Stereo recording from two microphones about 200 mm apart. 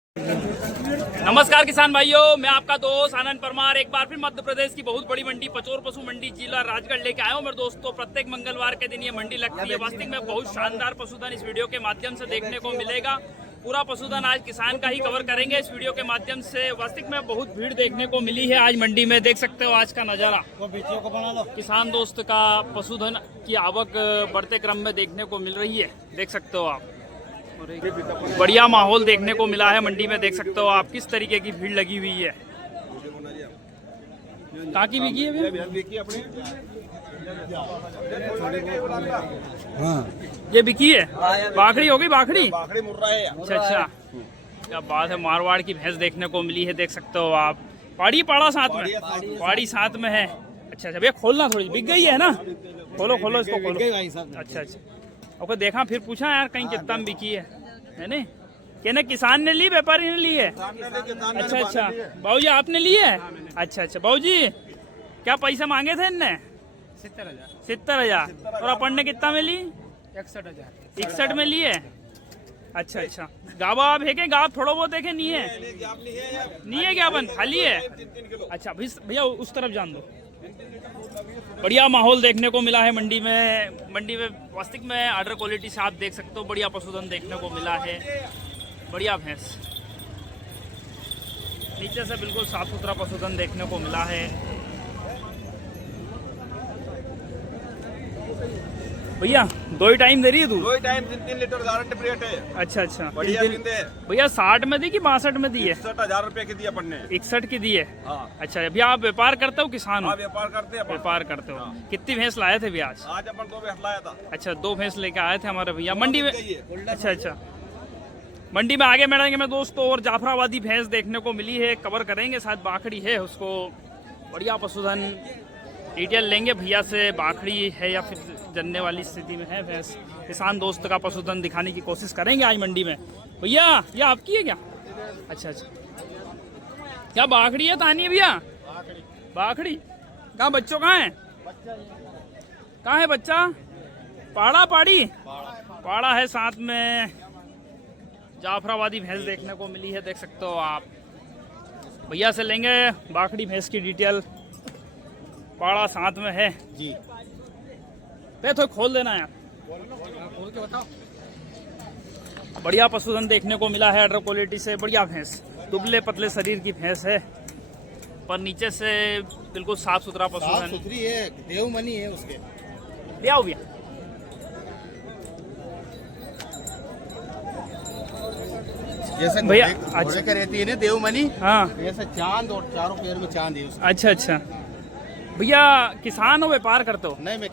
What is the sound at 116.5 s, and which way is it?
Speech, 40° right (ahead or behind).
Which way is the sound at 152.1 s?
5° right (ahead or behind).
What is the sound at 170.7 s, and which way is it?
A man's voice, 45° left (ahead or behind).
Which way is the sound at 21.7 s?
25° left (ahead or behind).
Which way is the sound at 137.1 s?
30° right (ahead or behind).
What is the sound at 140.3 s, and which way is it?
A man's voice, 20° right (ahead or behind).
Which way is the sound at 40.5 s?
15° right (ahead or behind).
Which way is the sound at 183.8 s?
50° right (ahead or behind).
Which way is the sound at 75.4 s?
35° left (ahead or behind).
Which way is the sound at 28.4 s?
Centre (ahead or behind).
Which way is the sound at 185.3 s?
10° right (ahead or behind).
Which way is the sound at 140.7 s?
10° right (ahead or behind).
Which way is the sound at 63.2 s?
10° right (ahead or behind).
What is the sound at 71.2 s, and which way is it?
A man's voice, 5° right (ahead or behind).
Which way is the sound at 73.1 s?
Centre (ahead or behind).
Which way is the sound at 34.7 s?
20° right (ahead or behind).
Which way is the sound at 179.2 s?
55° left (ahead or behind).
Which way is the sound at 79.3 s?
40° right (ahead or behind).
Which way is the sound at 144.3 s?
20° right (ahead or behind).